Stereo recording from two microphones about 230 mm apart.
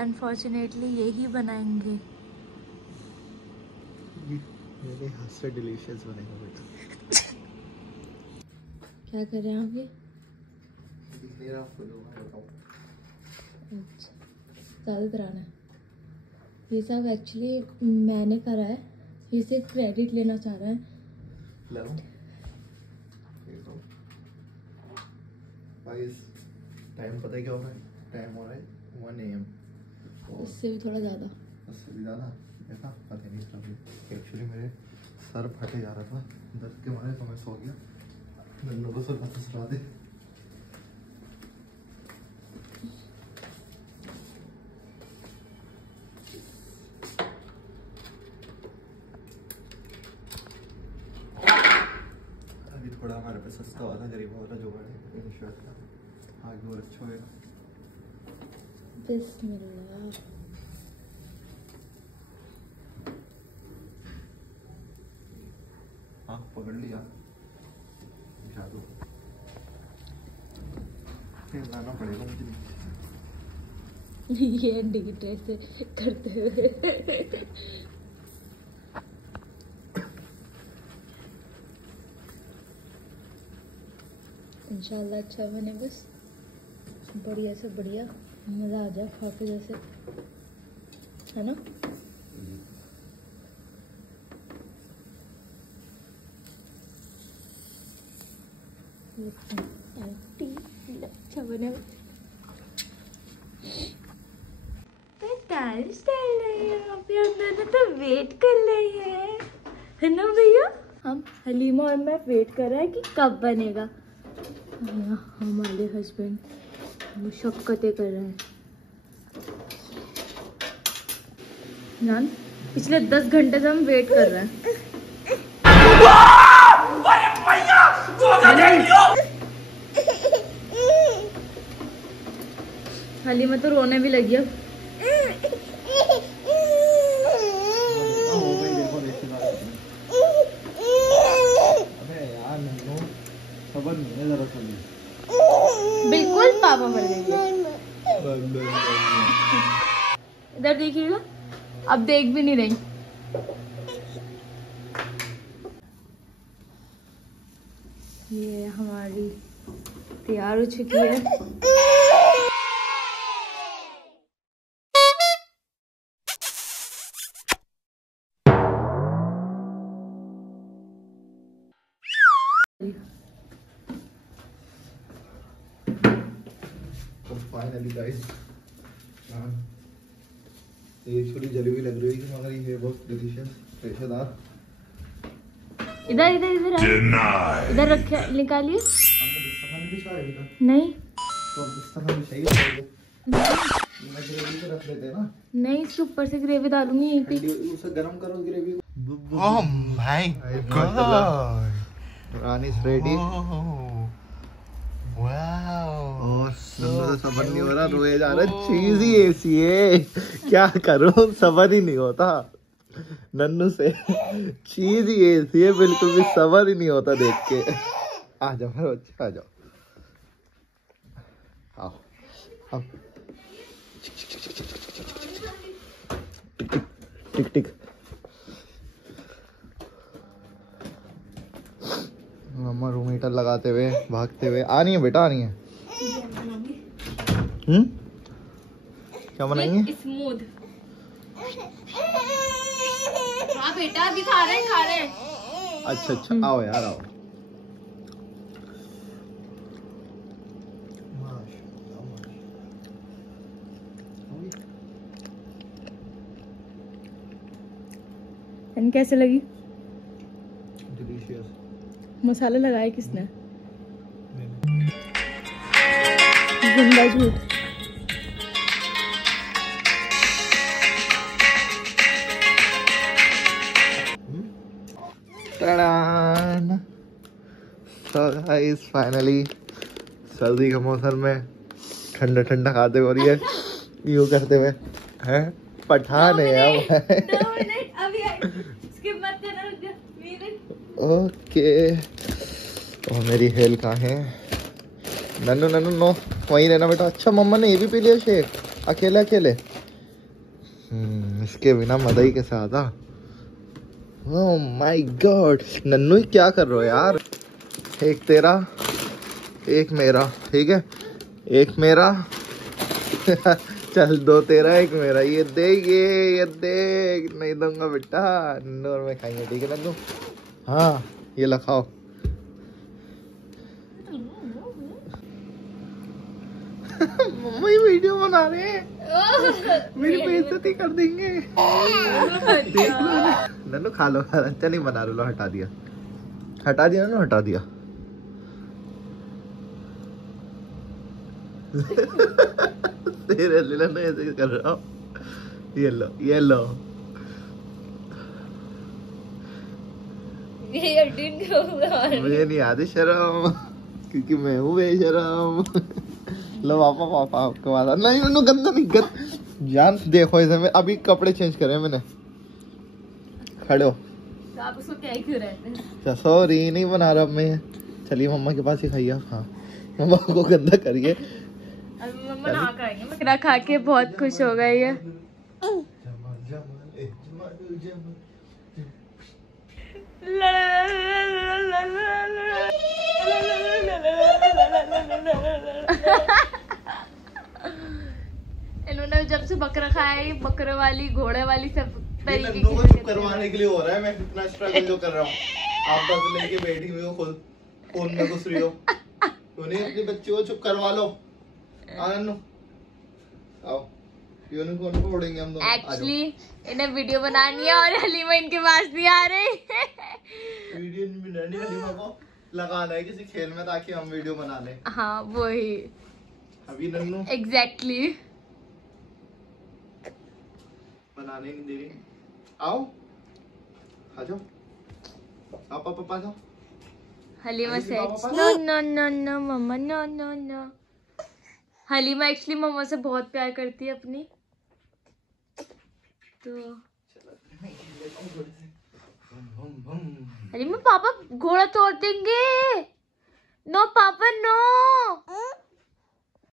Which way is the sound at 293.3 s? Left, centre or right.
Centre.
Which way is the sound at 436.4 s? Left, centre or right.
Centre.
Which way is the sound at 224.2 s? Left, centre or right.
Centre.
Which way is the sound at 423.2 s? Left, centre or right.
Centre.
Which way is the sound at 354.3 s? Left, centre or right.
Left.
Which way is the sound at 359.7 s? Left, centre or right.
Left.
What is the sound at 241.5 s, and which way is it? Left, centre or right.
Speech, left.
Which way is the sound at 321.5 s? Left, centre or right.
Centre.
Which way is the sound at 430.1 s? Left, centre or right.
Centre.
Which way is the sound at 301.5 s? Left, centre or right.
Centre.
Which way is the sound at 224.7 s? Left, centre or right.
Left.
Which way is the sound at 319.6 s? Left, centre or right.
Left.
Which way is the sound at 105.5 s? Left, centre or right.
Centre.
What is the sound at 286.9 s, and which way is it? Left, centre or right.
Speech, left.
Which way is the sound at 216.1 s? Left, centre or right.
Centre.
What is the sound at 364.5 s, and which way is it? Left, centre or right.
Speech, centre.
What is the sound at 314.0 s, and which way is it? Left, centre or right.
Speech, centre.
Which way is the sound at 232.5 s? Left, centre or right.
Centre.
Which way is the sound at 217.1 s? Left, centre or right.
Centre.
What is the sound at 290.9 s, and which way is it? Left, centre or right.
Speech, left.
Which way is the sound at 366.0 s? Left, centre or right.
Left.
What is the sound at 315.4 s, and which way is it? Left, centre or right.
Speech, centre.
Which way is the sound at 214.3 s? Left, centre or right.
Left.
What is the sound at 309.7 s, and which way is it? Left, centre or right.
Speech, centre.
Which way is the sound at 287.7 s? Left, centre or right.
Centre.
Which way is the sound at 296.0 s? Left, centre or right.
Left.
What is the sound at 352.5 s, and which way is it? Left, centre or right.
Speech, centre.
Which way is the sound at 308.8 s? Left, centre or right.
Centre.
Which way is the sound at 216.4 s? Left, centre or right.
Left.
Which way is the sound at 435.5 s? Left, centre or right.
Centre.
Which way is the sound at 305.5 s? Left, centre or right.
Left.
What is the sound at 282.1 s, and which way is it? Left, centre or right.
Speech, centre.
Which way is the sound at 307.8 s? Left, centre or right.
Centre.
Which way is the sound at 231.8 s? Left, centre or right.
Centre.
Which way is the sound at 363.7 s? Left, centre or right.
Left.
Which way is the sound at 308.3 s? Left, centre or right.
Centre.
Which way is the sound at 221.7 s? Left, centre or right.
Left.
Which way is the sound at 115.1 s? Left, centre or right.
Centre.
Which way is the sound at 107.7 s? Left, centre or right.
Centre.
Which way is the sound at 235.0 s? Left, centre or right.
Centre.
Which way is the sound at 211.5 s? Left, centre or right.
Left.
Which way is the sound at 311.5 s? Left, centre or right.
Left.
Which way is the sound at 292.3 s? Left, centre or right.
Left.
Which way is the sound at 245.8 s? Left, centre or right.
Left.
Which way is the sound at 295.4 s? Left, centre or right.
Centre.